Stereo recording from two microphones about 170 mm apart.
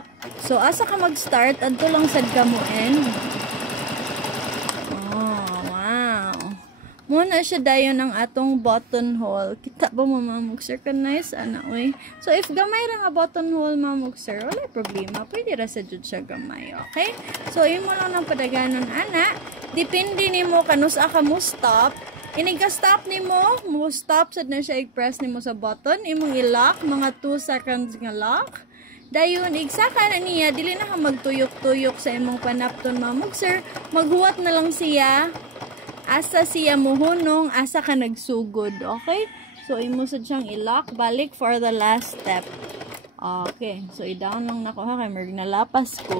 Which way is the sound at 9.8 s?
40° right (ahead or behind).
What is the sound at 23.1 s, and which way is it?
A woman's voice, 55° right (ahead or behind).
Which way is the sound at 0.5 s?
50° right (ahead or behind).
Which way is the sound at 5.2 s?
50° right (ahead or behind).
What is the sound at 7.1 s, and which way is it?
Speech, 50° right (ahead or behind).